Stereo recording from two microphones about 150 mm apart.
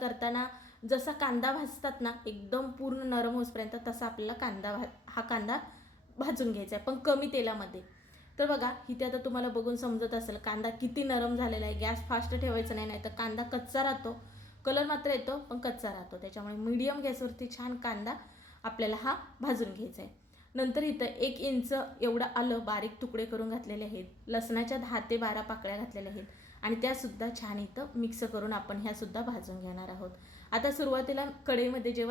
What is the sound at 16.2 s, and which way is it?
A woman's voice, 20° left (ahead or behind).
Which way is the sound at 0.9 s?
25° left (ahead or behind).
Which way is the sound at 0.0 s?
25° left (ahead or behind).